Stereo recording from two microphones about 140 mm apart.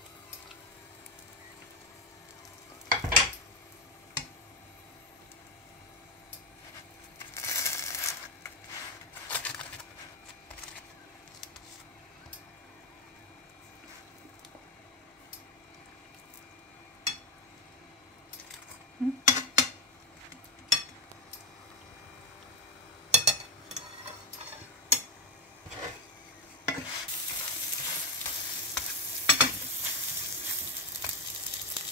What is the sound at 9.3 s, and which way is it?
Bird, 10° left (ahead or behind).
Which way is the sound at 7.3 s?
20° left (ahead or behind).